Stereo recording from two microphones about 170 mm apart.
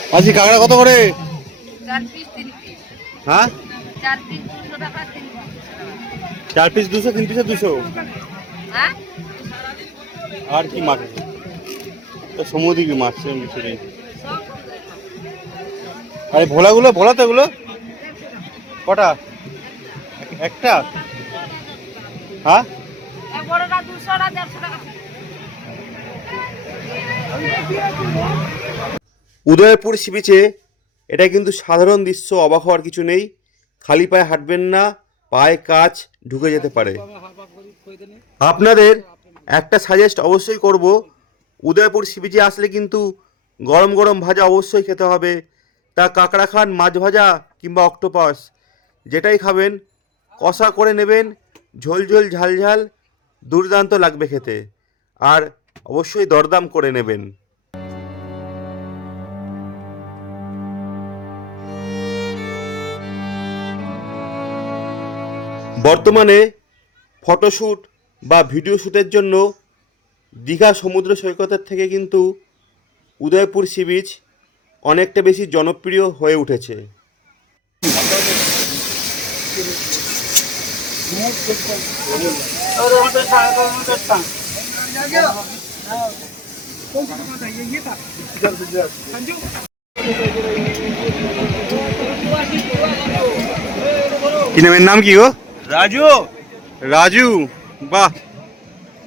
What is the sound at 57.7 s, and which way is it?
Music, centre (ahead or behind).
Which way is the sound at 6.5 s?
40° right (ahead or behind).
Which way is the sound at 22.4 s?
25° right (ahead or behind).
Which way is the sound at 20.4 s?
5° right (ahead or behind).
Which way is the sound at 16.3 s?
30° right (ahead or behind).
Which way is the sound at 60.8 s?
Centre (ahead or behind).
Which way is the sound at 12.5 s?
30° right (ahead or behind).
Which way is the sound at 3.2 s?
45° right (ahead or behind).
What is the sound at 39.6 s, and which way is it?
A man's voice, 55° left (ahead or behind).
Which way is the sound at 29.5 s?
55° left (ahead or behind).